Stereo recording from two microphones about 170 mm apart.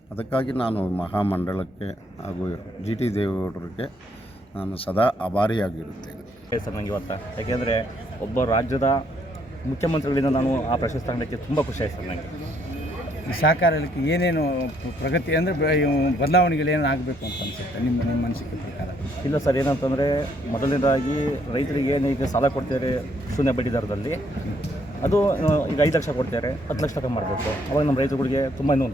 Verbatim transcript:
ಅದಕ್ಕಾಗಿ ನಾನು ಮಹಾಮಂಡಲಕ್ಕೆ ಹಾಗೂ ಜಿ ಟಿ ದೇವೇಗೌಡರಿಗೆ ನಾನು ಸದಾ ಆಭಾರಿಯಾಗಿರುತ್ತೇನೆ ಸರ್. ನನಗೆ ಇವತ್ತು ಯಾಕೆಂದರೆ ಒಬ್ಬ ರಾಜ್ಯದ ಮುಖ್ಯಮಂತ್ರಿಗಳಿಂದ ನಾನು ಆ ಪ್ರಶಸ್ತಿ ತಗೊಳ್ಳೋಕ್ಕೆ ತುಂಬ ಖುಷಿ ಆಯ್ತು ಸರ್. ನನಗೆ ಈ ಸಹಕಾರ ಇಲಾಖೆ ಏನೇನು ಪ್ರಗತಿ ಅಂದರೆ ಬದಲಾವಣೆಗಳೇನು ಆಗಬೇಕು ಅಂತ ಅನಿಸುತ್ತೆ ನಿಮ್ಮ ನಿಮ್ಮ ಅನಿಸಿಕೆ ಪ್ರಕಾರ? ಇಲ್ಲ ಸರ್, ಏನಂತಂದರೆ ಮೊದಲನೇದಾಗಿ ರೈತರಿಗೆ ಏನು ಈಗ ಸಾಲ ಕೊಡ್ತಾರೆ ಶೂನ್ಯ ಬಡ್ಡಿ ದರದಲ್ಲಿ, ಅದು ಈಗ ಐದು ಲಕ್ಷ ಕೊಡ್ತಾರೆ, ಹತ್ತು ಲಕ್ಷ ತಗೊಂಡು ಮಾಡಬೇಕು. ಅವಾಗ ನಮ್ಮ ರೈತರುಗಳಿಗೆ ತುಂಬ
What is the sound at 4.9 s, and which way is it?
Speech, 30° left (ahead or behind).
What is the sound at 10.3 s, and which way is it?
A man's voice, 40° left (ahead or behind).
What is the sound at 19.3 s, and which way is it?
A man's voice, 20° left (ahead or behind).